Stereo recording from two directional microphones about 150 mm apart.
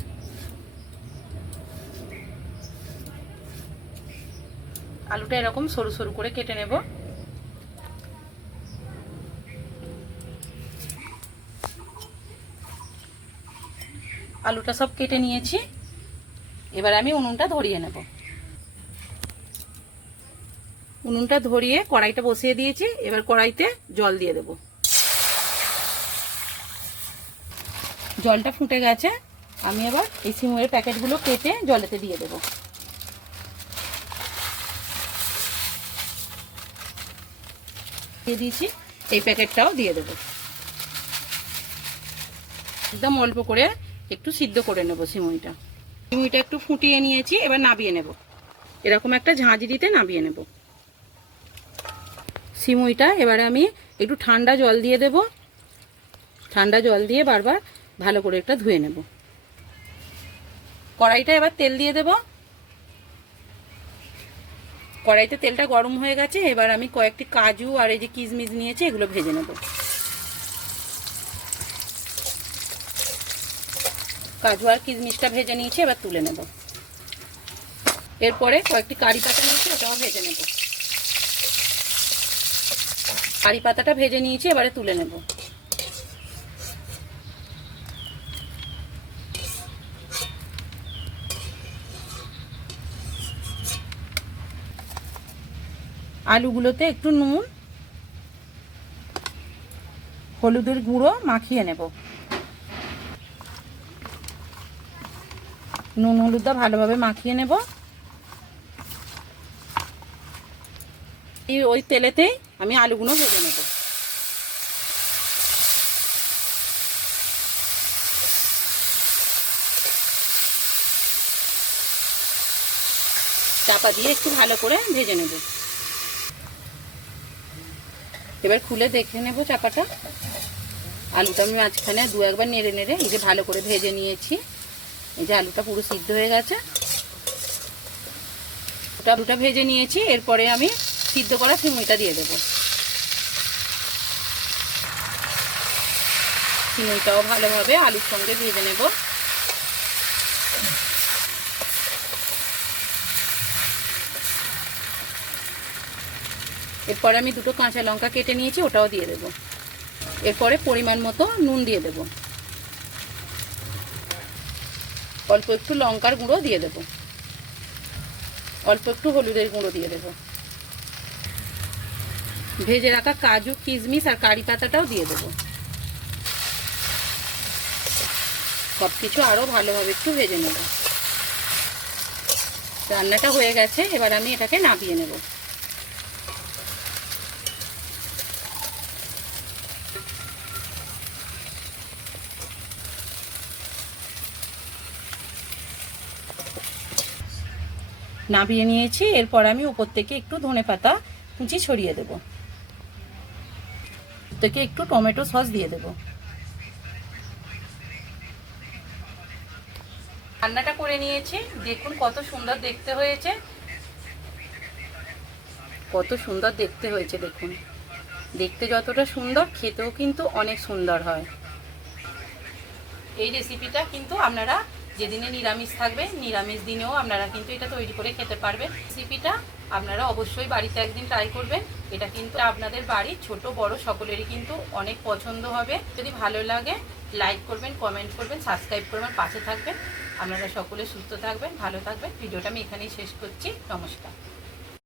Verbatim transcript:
আলুটা এরকম সরু সরু করে কেটে নেব। আলুটা সব কেটে নিয়েছি, এবার আমি উনুনটা ধরিয়ে নেব। উনুনটা ধরিয়ে কড়াইটা বসিয়ে দিয়েছি, এবার কড়াইতে জল দিয়ে দেব। জলটা ফুটে গেছে, আমি এবার এই সিমের প্যাকেটগুলো কেটে জলেতে দিয়ে দেব। দিয়ে দিয়েছি, এই প্যাকেটটাও দিয়ে দেব। একদম অল্প করে একটু সিদ্ধ করে নেব সিমুইটা। সিমুইটা একটু ফুটিয়ে নিয়েছি, এবার নাবিয়ে নেব। এরকম একটা ঝাঁঝরিতে নাবিয়ে নেব সিমুইটা। এবারে আমি একটু ঠান্ডা জল দিয়ে দেব। ঠান্ডা জল দিয়ে বারবার ভালো করে একটা ধুয়ে নেব। কড়াইটা এবার তেল দিয়ে দেব। কড়াইতে তেলটা গরম হয়ে গেছে, এবার আমি কয়েকটি কাজু আর এই যে কিশমিশ নিয়েছি এগুলো ভেজে নেব। কাজু আর কিশমিশটা ভেজে নিয়েছি, এবার তুলে নেব। এরপরে কয়েকটি কারি পাতা নিয়েছি, ওটাও ভেজে নেব। কারি পাতাটা ভেজে নিয়েছি, এবারে তুলে নেব। আলুগুলোতে একটু নুন, হলুদের গুঁড়ো মাখিয়ে নেব। নুন হলুদটা ভালোভাবে মাখিয়ে নেব। এই ওই তেলেতেই আমি আলুগুলো ভেজে নেব। চাপা দিয়ে একটু ভালো করে ভেজে নেব। এবার খুলে দেখে নেব চাপাটা। আলুটা আমি মাঝখানে দু একবার নেড়ে নেড়ে এই যে ভালো করে ভেজে নিয়েছি। এই যে আলুটা পুরো সিদ্ধ হয়ে গেছে। আলুটা ভেজে নিয়েছি, এরপরে আমি সিদ্ধ করা সিমুইটা দিয়ে দেব। সিমুইটাও ভালোভাবে আলুর সঙ্গে ভেজে নেব। এরপরে আমি দুটো কাঁচা লঙ্কা কেটে নিয়েছি, ওটাও দিয়ে দেব। এরপরে পরিমাণ মতো নুন দিয়ে দেব। অল্প একটু লঙ্কার গুঁড়ো দিয়ে দেব। অল্প একটু হলুদের গুঁড়ো দিয়ে দেব। ভেজে রাখা কাজু কিশমিশ আর কারি পাতাটাও দিয়ে দেব। সবকিছু আরো ভালোভাবে একটু ভেজে নেব। রান্নাটা হয়ে গেছে, এবার আমি এটাকে নামিয়ে নেব। নামিয়ে নিয়েছি, এরপর আমি উপর থেকে একটু ধনেপাতা কুচি ছড়িয়ে দেব। থেকে একটু টমেটো সস দিয়ে দেব। রান্নাটা করে নিয়েছি, দেখুন কত সুন্দর দেখতে হয়েছে। কত সুন্দর দেখতে হয়েছে দেখুন। দেখতে যতটা সুন্দর, খেতেও কিন্তু অনেক সুন্দর হয়। এই রেসিপিটা কিন্তু আপনারা যেদিনে নিরামিষ থাকবে, নিরামিষ দিনেও আপনারা কিন্তু এটা তৈরি করে খেতে পারবেন। রেসিপিটা আপনারা অবশ্যই বাড়িতে একদিন ট্রাই করবেন। এটা কিন্তু আপনাদের বাড়ির ছোট বড় সকলেরই কিন্তু অনেক পছন্দ হবে। যদি ভালো লাগে লাইক করবেন, কমেন্ট করবেন, সাবস্ক্রাইব করবেন, পাশে থাকবেন। আপনারা সকলে সুস্থ থাকবেন, ভালো থাকবেন। ভিডিওটা আমি এখানেই শেষ করছি। নমস্কার।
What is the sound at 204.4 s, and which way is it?
Speech, 25° right (ahead or behind).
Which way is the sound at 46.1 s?
55° right (ahead or behind).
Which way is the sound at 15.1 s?
30° left (ahead or behind).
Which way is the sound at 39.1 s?
65° right (ahead or behind).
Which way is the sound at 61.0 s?
90° right.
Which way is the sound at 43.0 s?
90° right.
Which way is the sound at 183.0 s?
55° right (ahead or behind).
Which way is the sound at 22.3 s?
70° right (ahead or behind).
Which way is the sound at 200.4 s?
25° right (ahead or behind).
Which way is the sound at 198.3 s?
25° right (ahead or behind).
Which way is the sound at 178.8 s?
45° right (ahead or behind).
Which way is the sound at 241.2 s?
Centre (ahead or behind).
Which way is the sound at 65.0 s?
50° right (ahead or behind).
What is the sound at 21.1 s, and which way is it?
Speech, 85° right.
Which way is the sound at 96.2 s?
15° right (ahead or behind).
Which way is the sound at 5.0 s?
Centre (ahead or behind).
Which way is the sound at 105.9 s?
20° right (ahead or behind).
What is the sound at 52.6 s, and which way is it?
Speech, 90° right.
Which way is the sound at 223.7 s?
5° right (ahead or behind).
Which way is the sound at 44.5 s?
90° right.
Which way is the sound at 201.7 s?
35° right (ahead or behind).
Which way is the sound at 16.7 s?
25° left (ahead or behind).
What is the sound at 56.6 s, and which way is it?
Speech, 90° right.